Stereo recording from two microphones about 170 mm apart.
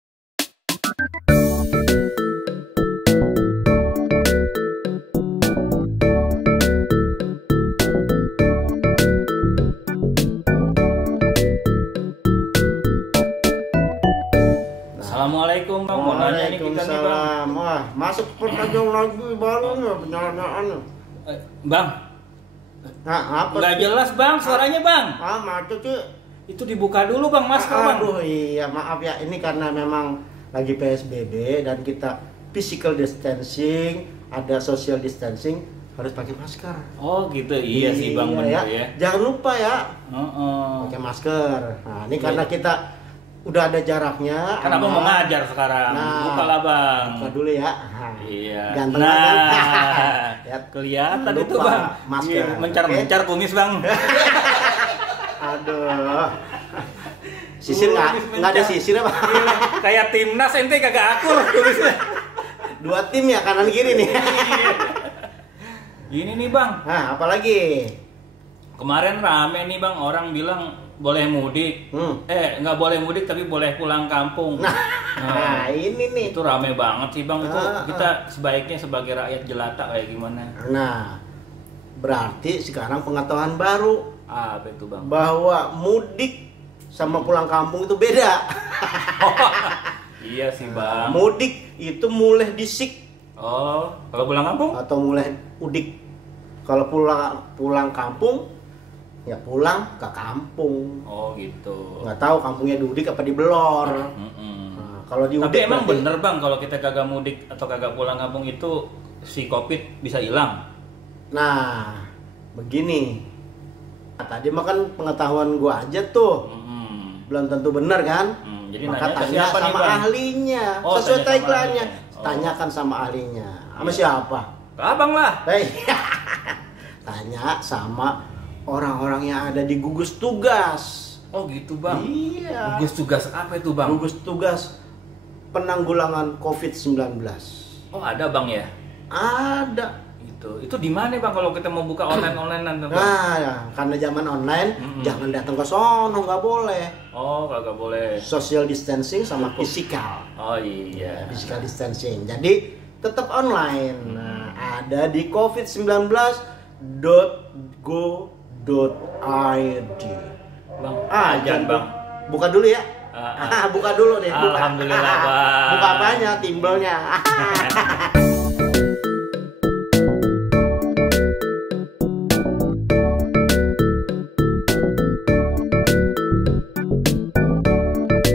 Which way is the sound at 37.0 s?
30° right (ahead or behind).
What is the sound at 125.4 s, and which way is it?
Music, 5° left (ahead or behind).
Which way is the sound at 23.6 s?
30° right (ahead or behind).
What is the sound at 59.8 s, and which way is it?
A man's voice, 15° right (ahead or behind).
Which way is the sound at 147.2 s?
10° right (ahead or behind).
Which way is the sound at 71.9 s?
Centre (ahead or behind).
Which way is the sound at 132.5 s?
Centre (ahead or behind).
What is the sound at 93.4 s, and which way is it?
Speech, 15° right (ahead or behind).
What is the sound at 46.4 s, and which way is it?
A man's voice, 30° right (ahead or behind).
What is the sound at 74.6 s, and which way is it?
Speech, centre (ahead or behind).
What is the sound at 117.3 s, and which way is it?
Speech, 5° left (ahead or behind).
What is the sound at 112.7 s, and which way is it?
Speech, centre (ahead or behind).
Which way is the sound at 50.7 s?
25° right (ahead or behind).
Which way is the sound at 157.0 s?
Centre (ahead or behind).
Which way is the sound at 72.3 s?
20° right (ahead or behind).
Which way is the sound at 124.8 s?
15° right (ahead or behind).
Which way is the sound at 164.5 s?
Centre (ahead or behind).